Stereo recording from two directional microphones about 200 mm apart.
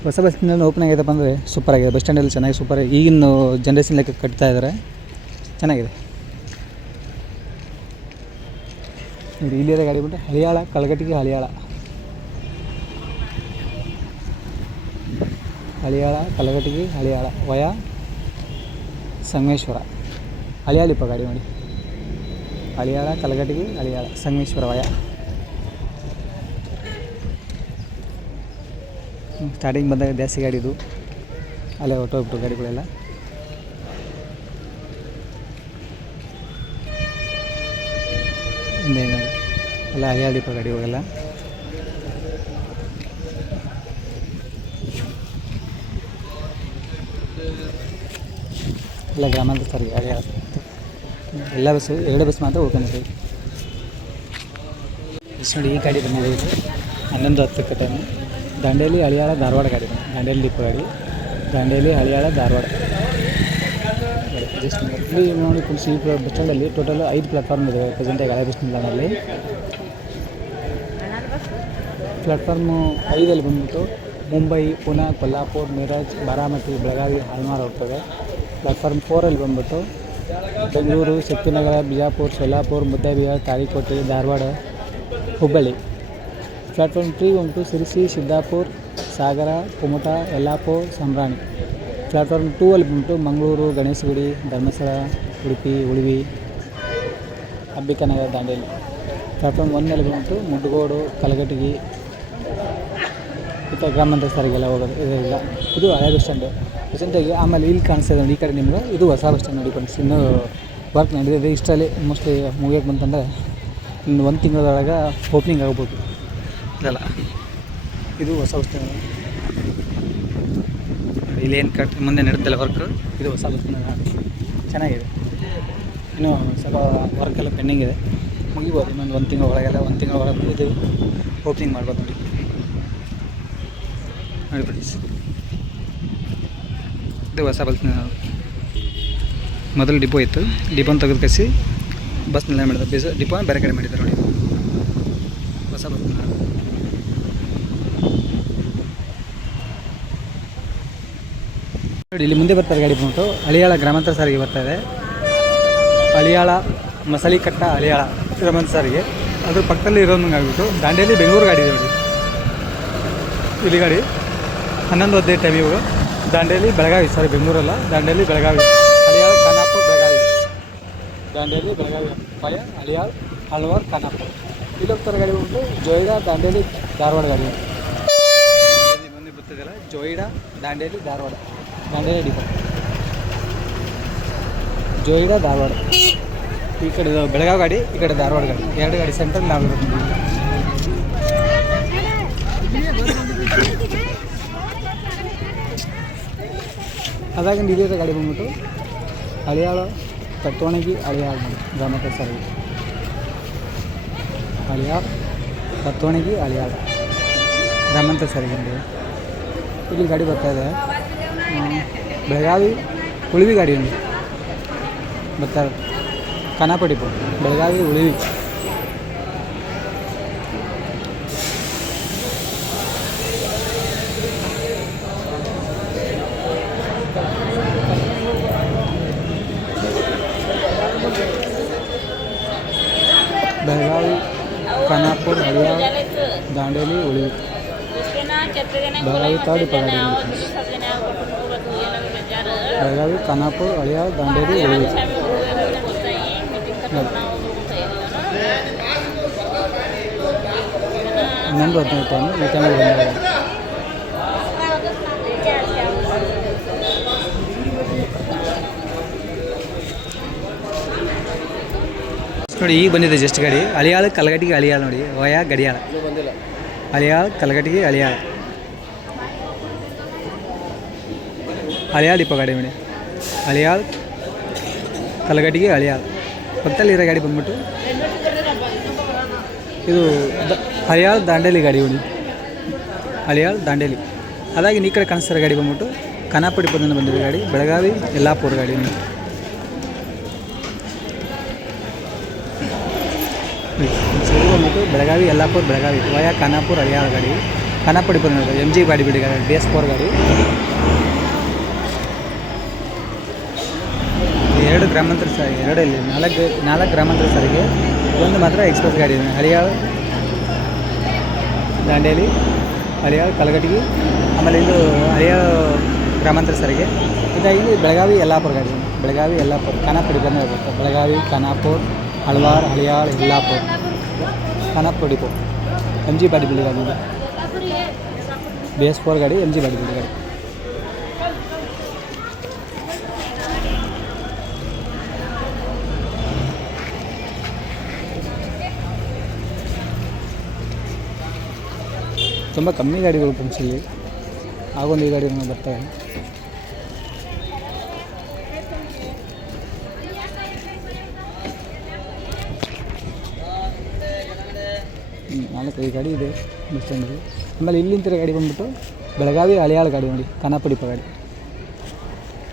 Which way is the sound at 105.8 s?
30° right (ahead or behind).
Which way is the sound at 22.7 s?
20° right (ahead or behind).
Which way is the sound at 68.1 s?
25° right (ahead or behind).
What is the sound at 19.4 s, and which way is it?
Speech, 25° right (ahead or behind).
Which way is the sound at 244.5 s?
55° right (ahead or behind).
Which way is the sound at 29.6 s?
5° right (ahead or behind).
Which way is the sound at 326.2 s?
30° right (ahead or behind).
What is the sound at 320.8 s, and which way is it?
Speech, 25° right (ahead or behind).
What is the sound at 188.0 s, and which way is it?
Speech, 15° right (ahead or behind).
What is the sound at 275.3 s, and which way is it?
A man's voice, centre (ahead or behind).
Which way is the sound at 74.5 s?
30° right (ahead or behind).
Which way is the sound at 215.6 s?
20° right (ahead or behind).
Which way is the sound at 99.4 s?
30° right (ahead or behind).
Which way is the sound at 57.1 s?
40° right (ahead or behind).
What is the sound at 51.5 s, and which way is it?
Speech, 20° right (ahead or behind).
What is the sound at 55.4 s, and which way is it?
Speech, 45° right (ahead or behind).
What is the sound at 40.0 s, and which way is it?
Speech, 15° right (ahead or behind).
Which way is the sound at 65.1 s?
35° right (ahead or behind).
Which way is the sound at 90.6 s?
30° right (ahead or behind).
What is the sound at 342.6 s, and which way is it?
Speech, 20° right (ahead or behind).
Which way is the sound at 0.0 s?
50° right (ahead or behind).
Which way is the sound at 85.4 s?
30° right (ahead or behind).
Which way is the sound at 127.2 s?
35° right (ahead or behind).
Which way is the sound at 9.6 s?
30° right (ahead or behind).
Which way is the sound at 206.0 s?
20° right (ahead or behind).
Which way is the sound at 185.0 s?
30° right (ahead or behind).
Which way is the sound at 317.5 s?
20° right (ahead or behind).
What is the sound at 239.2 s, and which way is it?
Speech, 20° right (ahead or behind).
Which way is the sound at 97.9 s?
30° right (ahead or behind).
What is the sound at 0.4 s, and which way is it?
Speech, 30° right (ahead or behind).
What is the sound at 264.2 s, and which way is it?
Speech, 20° left (ahead or behind).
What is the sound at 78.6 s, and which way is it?
Speech, 30° right (ahead or behind).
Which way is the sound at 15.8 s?
30° right (ahead or behind).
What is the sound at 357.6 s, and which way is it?
Speech, 35° right (ahead or behind).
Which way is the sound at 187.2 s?
Centre (ahead or behind).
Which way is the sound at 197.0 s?
25° right (ahead or behind).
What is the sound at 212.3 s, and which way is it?
A man's voice, 15° right (ahead or behind).